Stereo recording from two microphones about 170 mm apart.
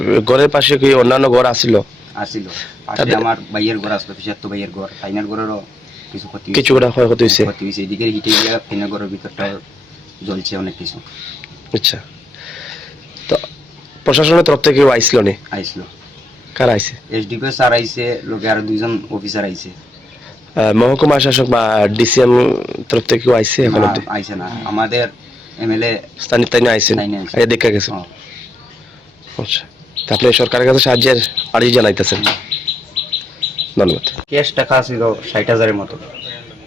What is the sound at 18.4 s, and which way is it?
Speech, 15° right (ahead or behind).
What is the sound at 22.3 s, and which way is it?
Speech, centre (ahead or behind).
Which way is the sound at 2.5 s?
5° right (ahead or behind).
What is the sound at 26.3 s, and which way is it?
Speech, 5° right (ahead or behind).